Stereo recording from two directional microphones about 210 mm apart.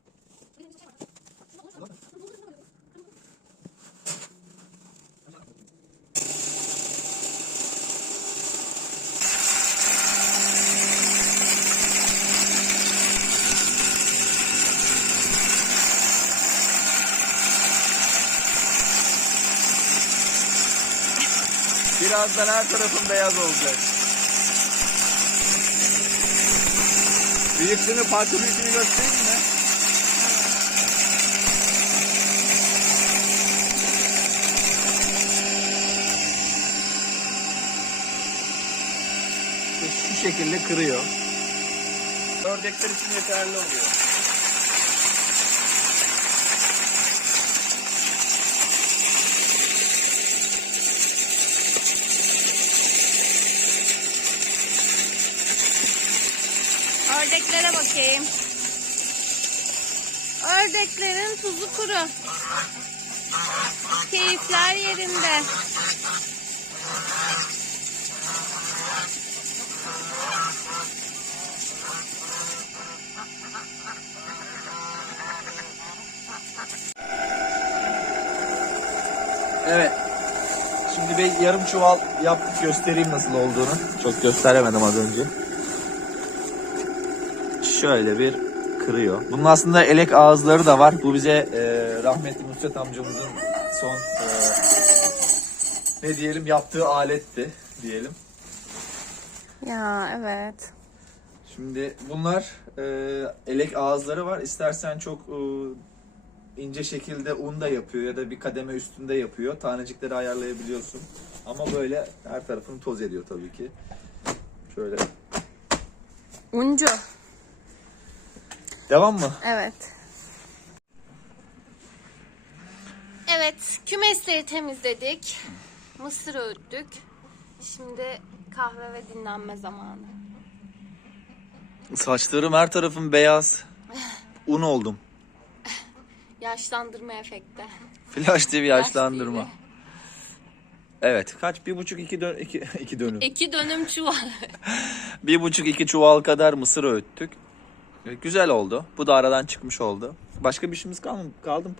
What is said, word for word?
Birazdan her tarafım beyaz olacak. Büyüklüğünü, parça büyüklüğünü göstereyim mi? Şu şekilde kırıyor. Ördekler için yeterli oluyor. Ördeklere bakayım. Ördeklerin tuzu kuru. Keyifler yerinde. Evet. Şimdi bir yarım çuval yaptık, göstereyim nasıl olduğunu. Çok gösteremedim az önce. Şöyle bir kırıyor. Bunun aslında elek ağızları da var. Bu bize e, rahmetli Nusret amcamızın son e, ne diyelim yaptığı aletti diyelim. Ya evet. Şimdi bunlar e, elek ağızları var. İstersen çok e, ince şekilde un da yapıyor ya da bir kademe üstünde yapıyor. Tanecikleri ayarlayabiliyorsun. Ama böyle her tarafını toz ediyor tabii ki. Şöyle. Uncu. Devam mı? Evet. Evet, kümesleri temizledik. Mısır öğüttük. Şimdi kahve ve dinlenme zamanı. Saçlarım her tarafım beyaz. Un oldum. Yaşlandırma efekti. Flash T V yaşlandırma. Yaş evet, kaç? Bir buçuk iki, dön iki, iki dönüm. İki dönüm çuval. Bir buçuk iki çuval kadar mısır öğüttük. Güzel oldu. Bu da aradan çıkmış oldu. Başka bir işimiz kaldı mı? Kaldı mı?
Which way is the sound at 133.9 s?
20° right (ahead or behind).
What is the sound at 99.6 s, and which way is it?
Speech, 15° right (ahead or behind).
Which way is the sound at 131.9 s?
Centre (ahead or behind).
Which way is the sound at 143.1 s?
25° right (ahead or behind).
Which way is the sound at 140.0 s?
10° left (ahead or behind).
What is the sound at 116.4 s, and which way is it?
Speech, 15° right (ahead or behind).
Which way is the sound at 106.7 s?
5° right (ahead or behind).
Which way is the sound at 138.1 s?
Centre (ahead or behind).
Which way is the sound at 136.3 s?
20° right (ahead or behind).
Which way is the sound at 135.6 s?
20° right (ahead or behind).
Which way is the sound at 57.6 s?
10° right (ahead or behind).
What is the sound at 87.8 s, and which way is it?
A man's voice, 10° right (ahead or behind).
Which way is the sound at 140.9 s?
5° left (ahead or behind).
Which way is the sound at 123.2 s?
20° right (ahead or behind).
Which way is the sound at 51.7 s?
50° right (ahead or behind).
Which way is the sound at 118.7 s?
15° right (ahead or behind).